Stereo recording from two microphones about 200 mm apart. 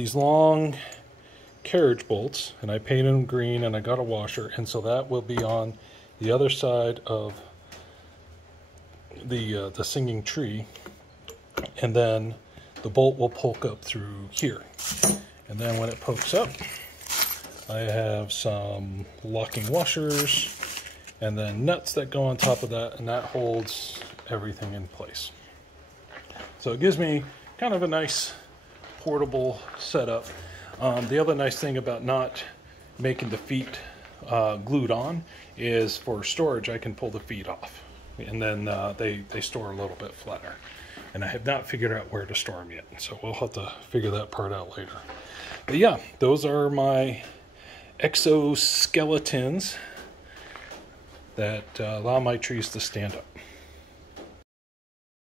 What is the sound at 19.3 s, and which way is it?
Speech, 5° left (ahead or behind).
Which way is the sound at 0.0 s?
5° left (ahead or behind).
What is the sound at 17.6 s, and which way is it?
Speech, 5° left (ahead or behind).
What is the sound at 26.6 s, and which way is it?
Speech, 10° left (ahead or behind).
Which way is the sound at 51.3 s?
5° left (ahead or behind).